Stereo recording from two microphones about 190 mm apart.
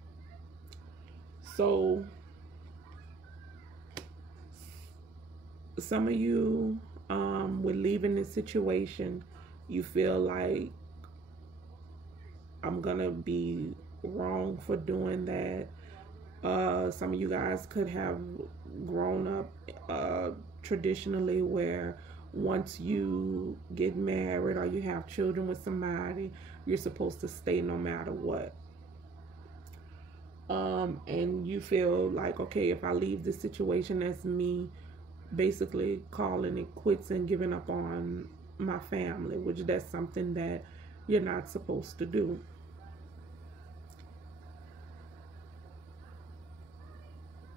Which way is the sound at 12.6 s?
35° right (ahead or behind).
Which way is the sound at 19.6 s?
30° right (ahead or behind).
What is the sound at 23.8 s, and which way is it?
Speech, 30° right (ahead or behind).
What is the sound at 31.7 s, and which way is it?
Speech, 35° right (ahead or behind).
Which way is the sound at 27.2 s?
30° right (ahead or behind).